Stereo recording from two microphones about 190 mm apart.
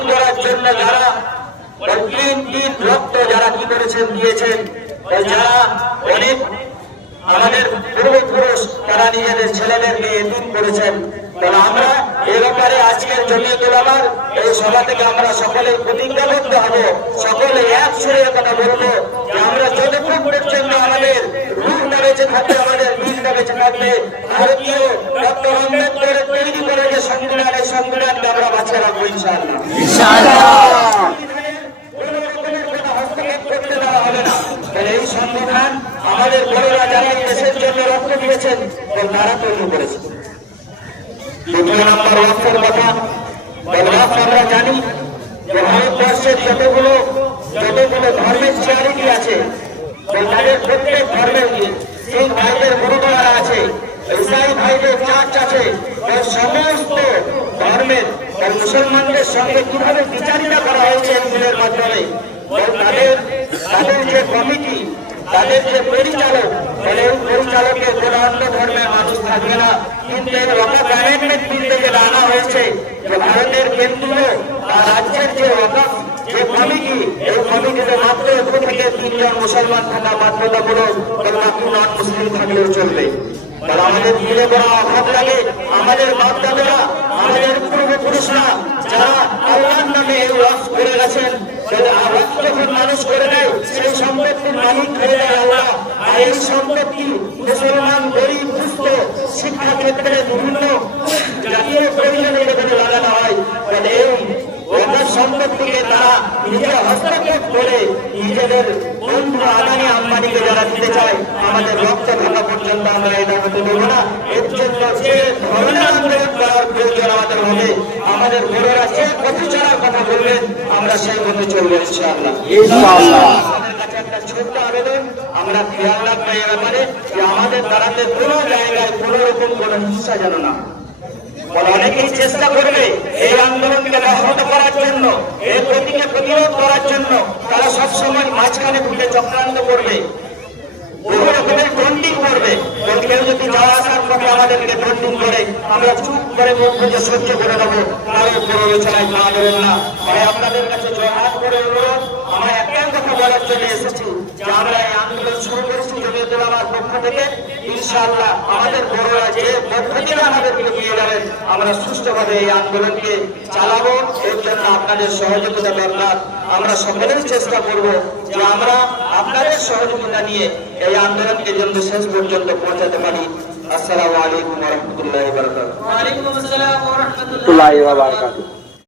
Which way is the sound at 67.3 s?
55° right (ahead or behind).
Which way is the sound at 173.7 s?
55° right (ahead or behind).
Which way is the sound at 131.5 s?
50° right (ahead or behind).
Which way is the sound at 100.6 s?
50° right (ahead or behind).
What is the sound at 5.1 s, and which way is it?
A man's voice, 55° right (ahead or behind).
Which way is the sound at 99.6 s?
50° right (ahead or behind).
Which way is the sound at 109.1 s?
50° right (ahead or behind).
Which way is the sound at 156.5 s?
55° right (ahead or behind).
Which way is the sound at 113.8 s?
55° right (ahead or behind).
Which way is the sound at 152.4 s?
50° right (ahead or behind).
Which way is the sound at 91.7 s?
50° right (ahead or behind).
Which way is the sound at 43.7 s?
50° right (ahead or behind).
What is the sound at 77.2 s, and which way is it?
A man's voice, 50° right (ahead or behind).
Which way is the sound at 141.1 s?
50° right (ahead or behind).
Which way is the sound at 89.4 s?
50° right (ahead or behind).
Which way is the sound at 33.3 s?
50° right (ahead or behind).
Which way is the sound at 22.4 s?
55° right (ahead or behind).